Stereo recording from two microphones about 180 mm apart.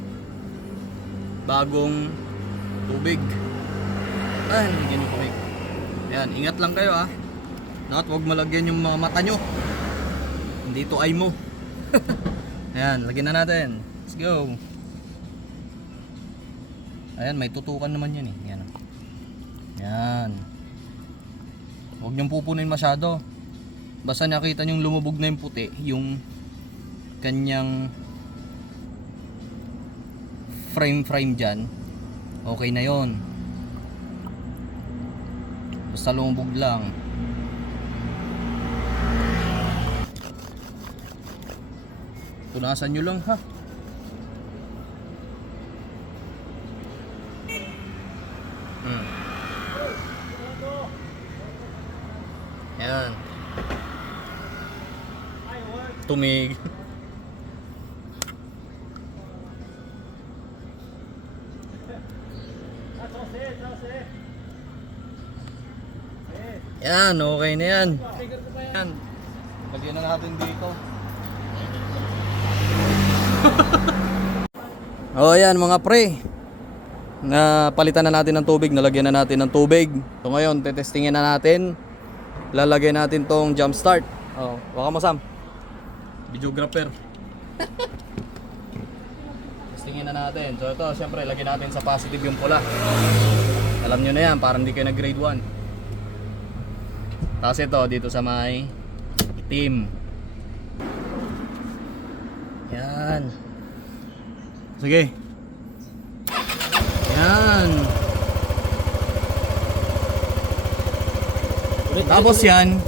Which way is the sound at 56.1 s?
90° right.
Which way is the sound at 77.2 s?
5° left (ahead or behind).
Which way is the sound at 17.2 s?
70° right (ahead or behind).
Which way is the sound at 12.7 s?
90° right.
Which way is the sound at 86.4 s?
90° right.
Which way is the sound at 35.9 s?
65° right (ahead or behind).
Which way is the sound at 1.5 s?
90° right.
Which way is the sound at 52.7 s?
90° right.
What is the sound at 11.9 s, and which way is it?
Vehicle, 90° right.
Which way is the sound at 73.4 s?
90° right.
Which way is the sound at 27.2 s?
65° right (ahead or behind).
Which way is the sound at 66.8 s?
90° right.